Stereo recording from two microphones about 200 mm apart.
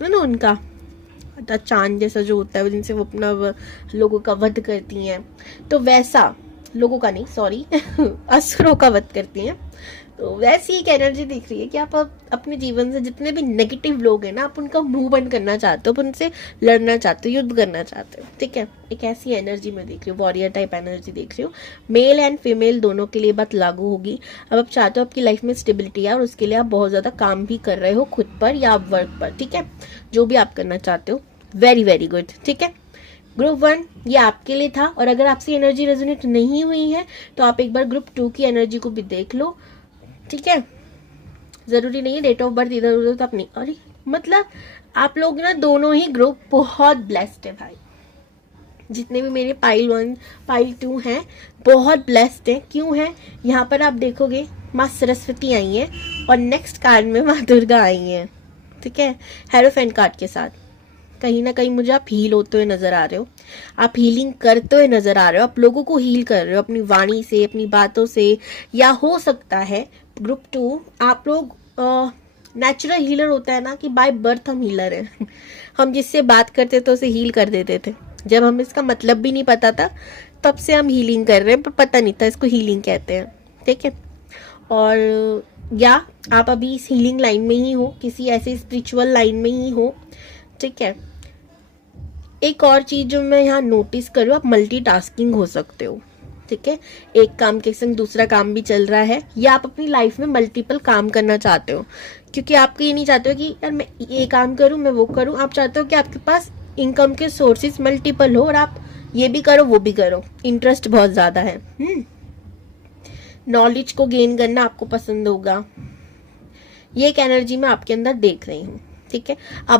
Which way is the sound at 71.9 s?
60° left (ahead or behind).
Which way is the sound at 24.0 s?
60° left (ahead or behind).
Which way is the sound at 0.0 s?
55° left (ahead or behind).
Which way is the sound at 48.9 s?
55° left (ahead or behind).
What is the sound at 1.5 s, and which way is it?
A woman's voice, 60° left (ahead or behind).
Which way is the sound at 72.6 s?
60° left (ahead or behind).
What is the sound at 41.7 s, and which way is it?
Speech, 55° left (ahead or behind).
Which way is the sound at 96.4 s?
60° left (ahead or behind).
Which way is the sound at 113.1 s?
60° left (ahead or behind).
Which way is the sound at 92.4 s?
60° left (ahead or behind).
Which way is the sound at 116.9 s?
60° left (ahead or behind).